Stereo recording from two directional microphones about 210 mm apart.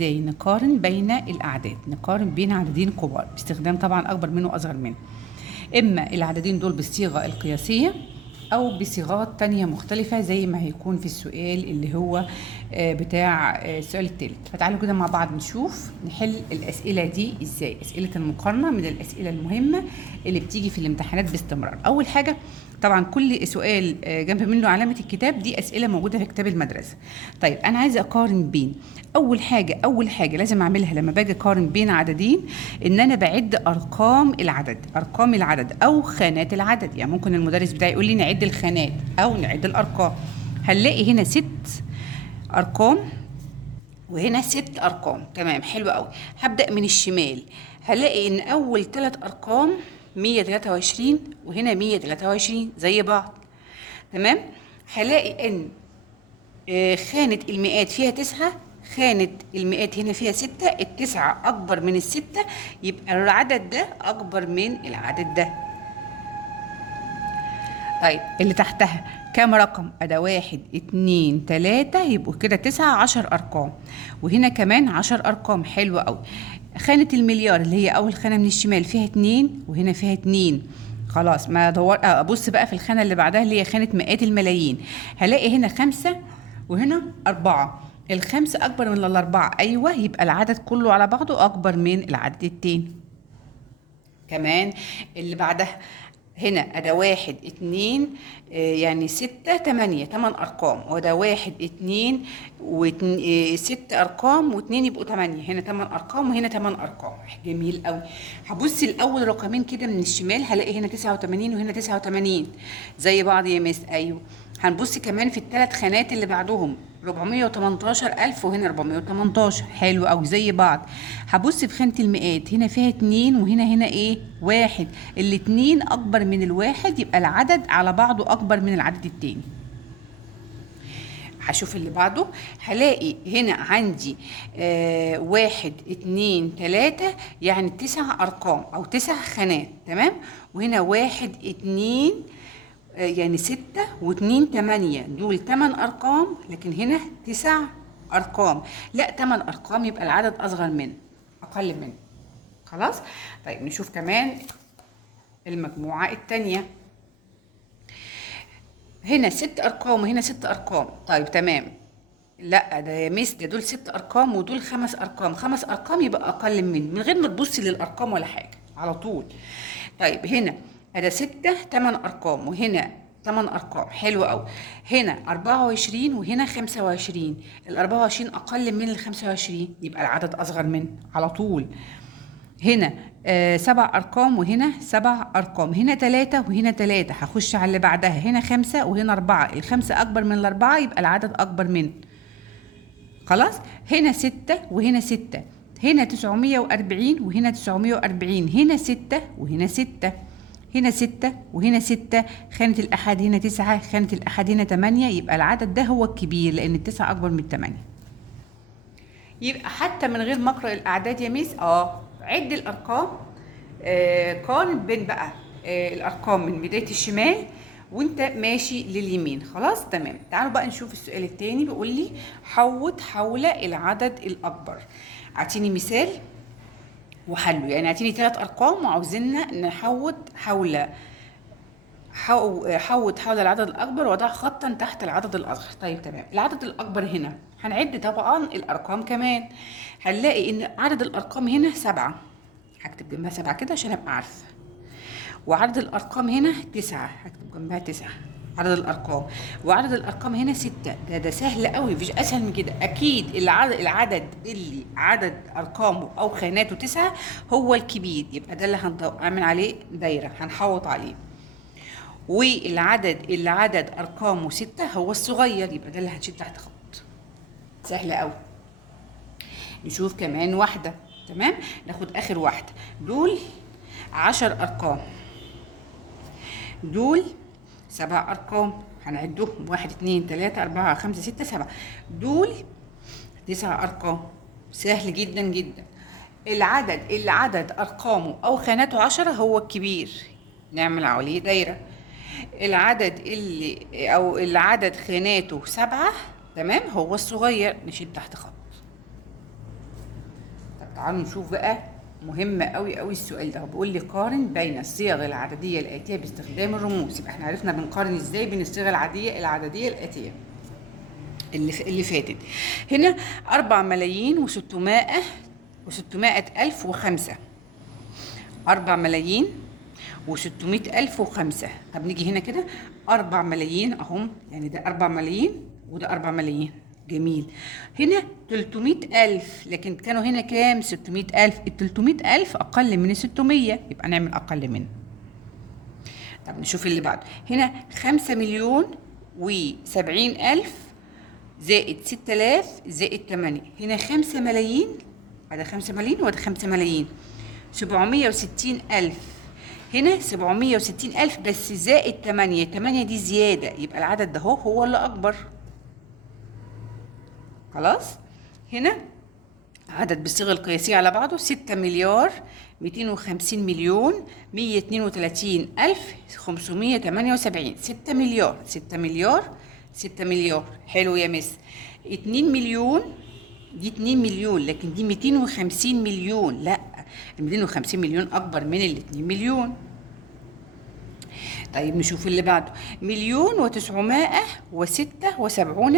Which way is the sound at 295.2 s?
35° right (ahead or behind).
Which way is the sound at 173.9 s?
45° right (ahead or behind).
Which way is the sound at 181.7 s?
35° right (ahead or behind).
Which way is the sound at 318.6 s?
45° right (ahead or behind).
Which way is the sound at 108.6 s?
45° right (ahead or behind).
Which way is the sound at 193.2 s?
40° right (ahead or behind).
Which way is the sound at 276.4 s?
35° right (ahead or behind).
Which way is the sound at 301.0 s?
15° right (ahead or behind).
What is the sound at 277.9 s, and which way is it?
A woman's voice, 40° right (ahead or behind).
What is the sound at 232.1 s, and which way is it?
A man's voice, 35° right (ahead or behind).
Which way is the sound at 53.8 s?
45° right (ahead or behind).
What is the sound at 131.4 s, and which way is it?
Speech, 40° right (ahead or behind).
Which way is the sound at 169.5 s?
40° right (ahead or behind).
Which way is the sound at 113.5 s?
45° right (ahead or behind).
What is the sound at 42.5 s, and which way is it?
A woman's voice, 40° right (ahead or behind).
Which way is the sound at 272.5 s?
30° right (ahead or behind).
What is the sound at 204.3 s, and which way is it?
A woman's voice, 45° right (ahead or behind).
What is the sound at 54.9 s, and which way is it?
A woman's voice, 40° right (ahead or behind).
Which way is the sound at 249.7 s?
40° right (ahead or behind).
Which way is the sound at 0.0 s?
30° right (ahead or behind).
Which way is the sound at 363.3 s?
40° right (ahead or behind).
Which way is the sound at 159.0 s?
45° right (ahead or behind).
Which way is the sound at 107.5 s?
25° right (ahead or behind).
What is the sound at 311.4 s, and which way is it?
Speech, 35° right (ahead or behind).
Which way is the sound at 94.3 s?
30° right (ahead or behind).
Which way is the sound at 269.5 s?
20° right (ahead or behind).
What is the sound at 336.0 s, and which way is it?
A woman's voice, 40° right (ahead or behind).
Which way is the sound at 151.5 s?
30° right (ahead or behind).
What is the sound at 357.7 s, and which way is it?
A woman's voice, 35° right (ahead or behind).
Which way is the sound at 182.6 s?
40° right (ahead or behind).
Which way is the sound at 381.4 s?
40° right (ahead or behind).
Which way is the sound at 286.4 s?
10° right (ahead or behind).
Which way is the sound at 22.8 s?
45° right (ahead or behind).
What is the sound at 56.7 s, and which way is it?
A woman's voice, 40° right (ahead or behind).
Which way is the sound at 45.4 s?
45° right (ahead or behind).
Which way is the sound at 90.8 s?
50° right (ahead or behind).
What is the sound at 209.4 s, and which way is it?
A woman's voice, 5° right (ahead or behind).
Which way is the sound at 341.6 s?
40° right (ahead or behind).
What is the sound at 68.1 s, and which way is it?
A woman's voice, 40° right (ahead or behind).